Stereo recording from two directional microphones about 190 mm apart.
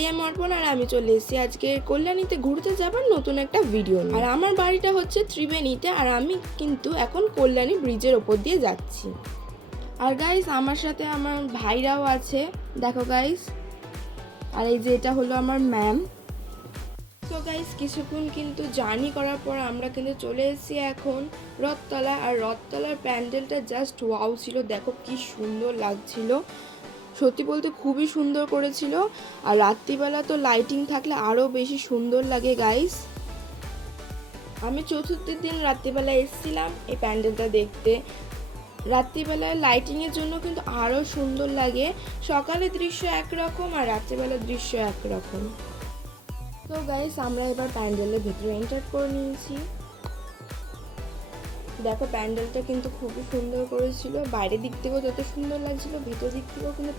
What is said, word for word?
আমি অর্পণ আর আমি চলে এসেছি আজকে কল্যাণীতে ঘুরতে যাবার নতুন একটা ভিডিও নিয়ে। আর আমার বাড়িটা হচ্ছে ত্রিবেণীতে আর আমি কিন্তু এখন কল্যাণী ব্রিজের ওপর দিয়ে যাচ্ছি। আর গাইস আমার সাথে আমার ভাইরাও আছে, দেখো গাইস। আর এই যে এটা হলো আমার ম্যাম। তো গাইস কিছুক্ষণ কিন্তু জার্নি করার পর আমরা কিন্তু চলে এসেছি এখন রথতলা। আর রথতলার প্যান্ডেলটা জাস্ট ওয়াও ছিল, দেখো কি সুন্দর লাগছিল, সত্যি বলতে খুবই সুন্দর করেছিল। আর রাত্রিবেলা তো লাইটিং থাকলে আরও বেশি সুন্দর লাগে গাইস। আমি চতুর্থের দিন রাত্রিবেলা এসেছিলাম এই প্যান্ডেলটা দেখতে। রাত্রিবেলায় লাইটিংয়ের জন্য কিন্তু আরও সুন্দর লাগে। সকালের দৃশ্য একরকম আর রাত্রিবেলার দৃশ্য একরকম। তো গাইস আমরা এবার প্যান্ডেলের ভিতরে এন্টার করে নিয়েছি। দেখো প্যান্ডেলটা কিন্তু খুবই সুন্দর করেছিল, বাইরের দিক থেকেও যত সুন্দর লাগছিল ভিতর দিক থেকেও কিন্তু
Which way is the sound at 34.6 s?
25° right (ahead or behind).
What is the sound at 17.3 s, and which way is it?
Speech, 30° right (ahead or behind).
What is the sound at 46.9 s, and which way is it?
A woman's voice, 25° right (ahead or behind).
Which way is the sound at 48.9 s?
25° right (ahead or behind).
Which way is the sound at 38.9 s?
25° right (ahead or behind).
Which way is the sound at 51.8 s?
30° right (ahead or behind).